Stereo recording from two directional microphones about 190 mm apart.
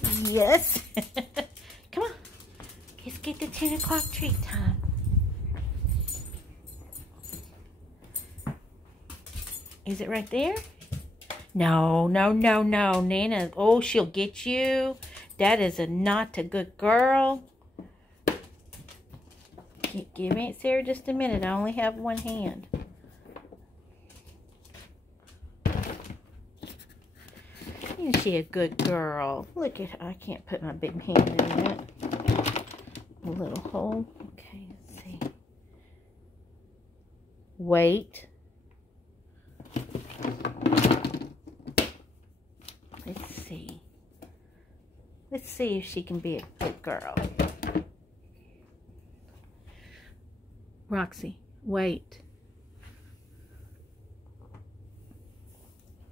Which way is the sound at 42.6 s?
30° left (ahead or behind).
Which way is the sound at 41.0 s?
60° left (ahead or behind).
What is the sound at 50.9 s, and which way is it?
A woman's voice, centre (ahead or behind).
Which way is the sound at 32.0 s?
35° left (ahead or behind).